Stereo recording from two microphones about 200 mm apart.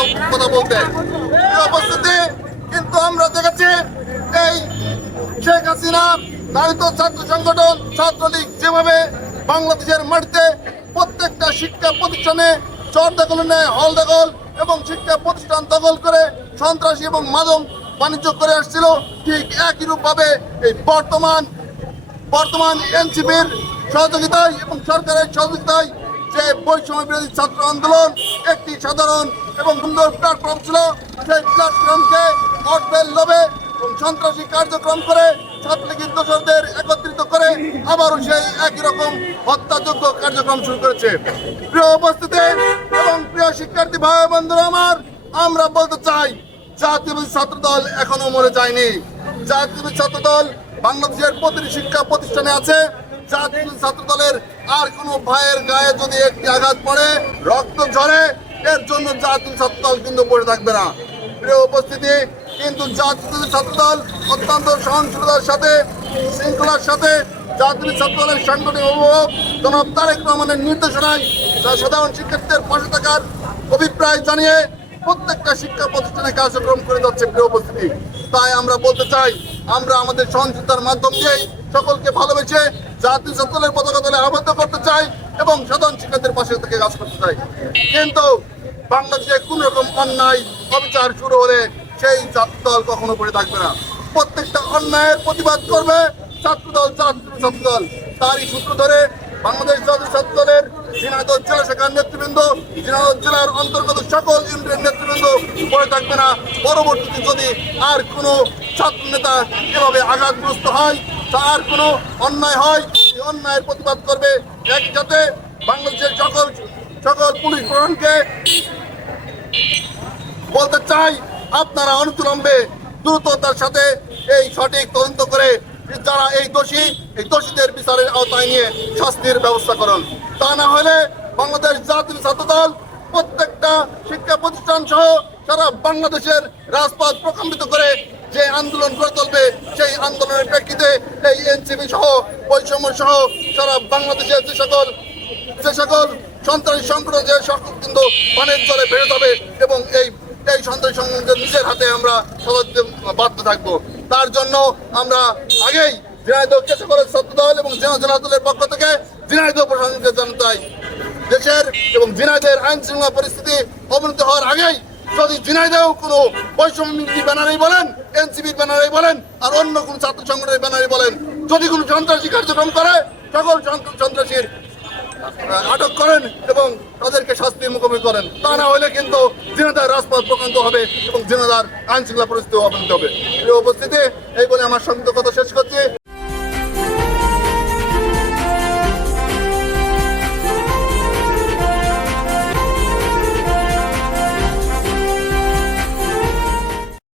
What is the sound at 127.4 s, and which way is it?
A man's voice, 5° left (ahead or behind).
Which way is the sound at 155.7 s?
10° right (ahead or behind).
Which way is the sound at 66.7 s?
Centre (ahead or behind).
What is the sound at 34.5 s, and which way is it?
A man's voice, centre (ahead or behind).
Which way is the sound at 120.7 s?
5° left (ahead or behind).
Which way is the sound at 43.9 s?
5° left (ahead or behind).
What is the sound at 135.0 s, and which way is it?
A man's voice, 5° left (ahead or behind).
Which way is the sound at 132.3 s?
15° right (ahead or behind).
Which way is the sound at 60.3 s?
5° left (ahead or behind).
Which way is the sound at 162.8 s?
5° left (ahead or behind).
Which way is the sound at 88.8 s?
5° left (ahead or behind).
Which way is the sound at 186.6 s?
Centre (ahead or behind).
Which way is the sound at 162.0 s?
15° right (ahead or behind).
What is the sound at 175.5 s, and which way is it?
A man's voice, 10° left (ahead or behind).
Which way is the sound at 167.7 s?
15° right (ahead or behind).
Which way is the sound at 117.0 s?
5° left (ahead or behind).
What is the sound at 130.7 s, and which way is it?
A man's voice, 5° left (ahead or behind).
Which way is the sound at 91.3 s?
5° left (ahead or behind).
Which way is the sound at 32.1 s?
5° left (ahead or behind).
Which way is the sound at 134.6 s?
10° right (ahead or behind).